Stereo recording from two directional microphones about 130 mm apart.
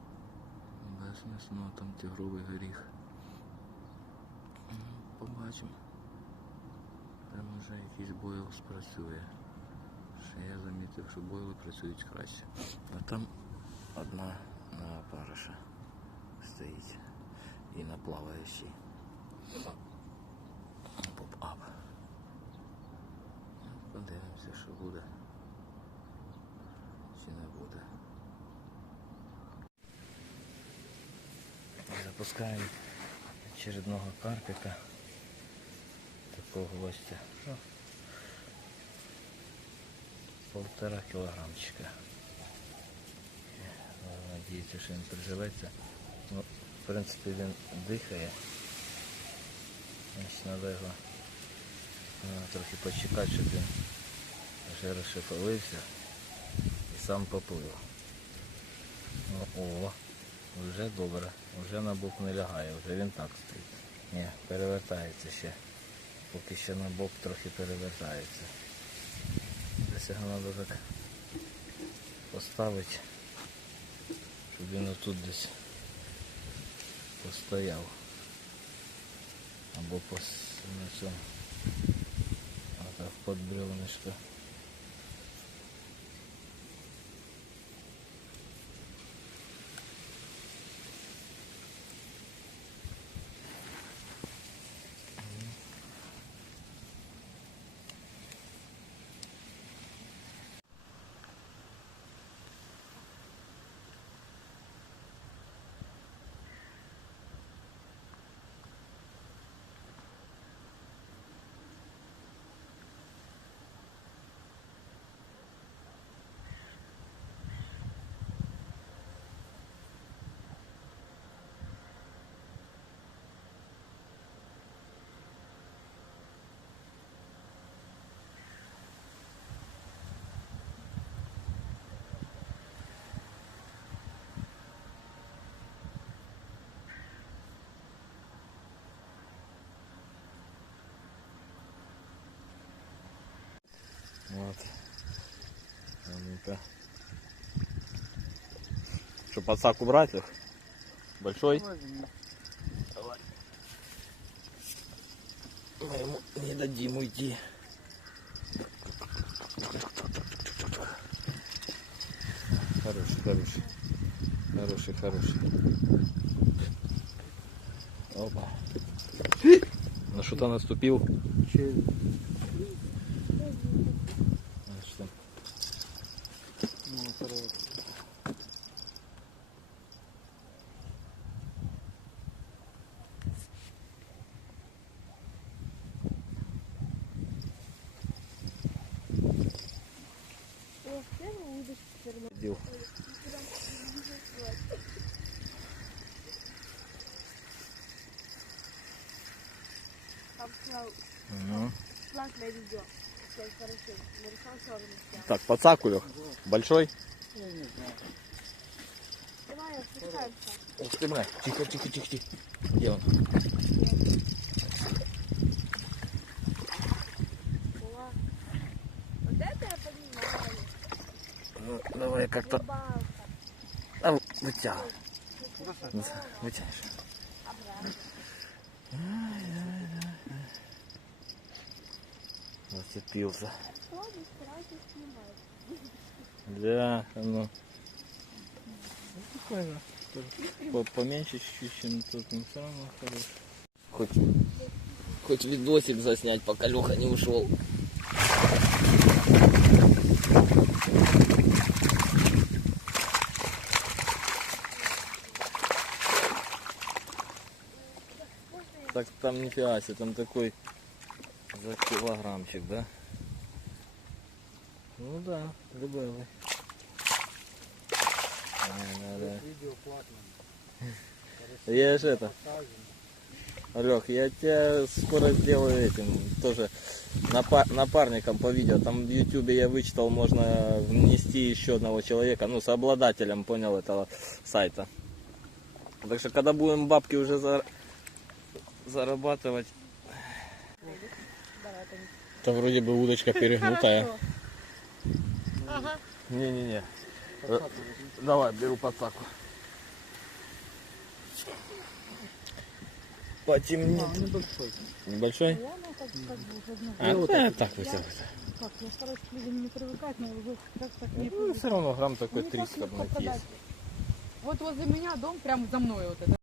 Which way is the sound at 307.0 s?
70° right (ahead or behind).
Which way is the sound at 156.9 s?
30° right (ahead or behind).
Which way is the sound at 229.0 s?
20° right (ahead or behind).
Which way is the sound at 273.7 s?
25° right (ahead or behind).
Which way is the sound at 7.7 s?
35° right (ahead or behind).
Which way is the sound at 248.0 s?
Centre (ahead or behind).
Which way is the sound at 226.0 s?
15° right (ahead or behind).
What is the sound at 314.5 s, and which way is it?
Speech, 35° right (ahead or behind).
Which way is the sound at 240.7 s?
15° right (ahead or behind).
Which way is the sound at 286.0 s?
25° right (ahead or behind).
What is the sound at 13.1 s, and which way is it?
Speech, 15° right (ahead or behind).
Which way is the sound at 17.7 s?
25° right (ahead or behind).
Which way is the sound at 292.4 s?
50° right (ahead or behind).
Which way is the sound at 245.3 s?
40° right (ahead or behind).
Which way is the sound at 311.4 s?
20° right (ahead or behind).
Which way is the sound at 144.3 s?
25° right (ahead or behind).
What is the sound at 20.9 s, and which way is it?
Mechanisms, 30° right (ahead or behind).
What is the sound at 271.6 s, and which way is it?
Speech, 30° right (ahead or behind).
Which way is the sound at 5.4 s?
35° right (ahead or behind).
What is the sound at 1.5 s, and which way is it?
Speech, 35° right (ahead or behind).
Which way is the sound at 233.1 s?
20° right (ahead or behind).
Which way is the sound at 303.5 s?
70° right (ahead or behind).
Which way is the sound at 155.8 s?
35° right (ahead or behind).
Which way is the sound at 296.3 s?
15° right (ahead or behind).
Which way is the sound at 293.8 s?
55° right (ahead or behind).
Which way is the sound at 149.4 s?
25° right (ahead or behind).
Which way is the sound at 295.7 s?
5° left (ahead or behind).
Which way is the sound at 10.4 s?
35° right (ahead or behind).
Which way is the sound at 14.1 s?
30° right (ahead or behind).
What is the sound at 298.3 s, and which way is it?
Speech, centre (ahead or behind).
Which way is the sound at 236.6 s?
15° right (ahead or behind).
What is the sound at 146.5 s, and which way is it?
Speech, 20° right (ahead or behind).